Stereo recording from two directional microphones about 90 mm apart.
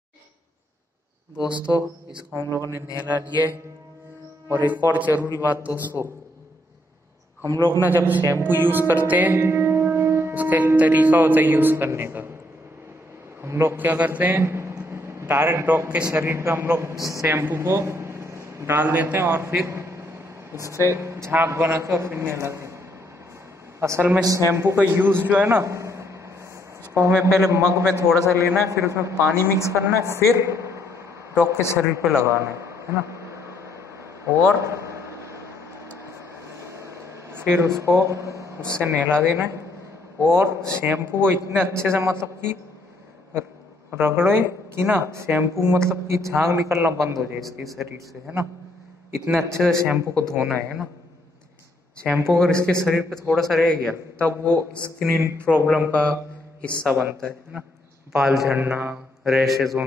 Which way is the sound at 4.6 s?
20° right (ahead or behind).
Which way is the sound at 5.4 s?
15° right (ahead or behind).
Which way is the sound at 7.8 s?
20° right (ahead or behind).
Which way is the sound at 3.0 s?
20° right (ahead or behind).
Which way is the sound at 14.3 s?
30° right (ahead or behind).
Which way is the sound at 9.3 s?
30° right (ahead or behind).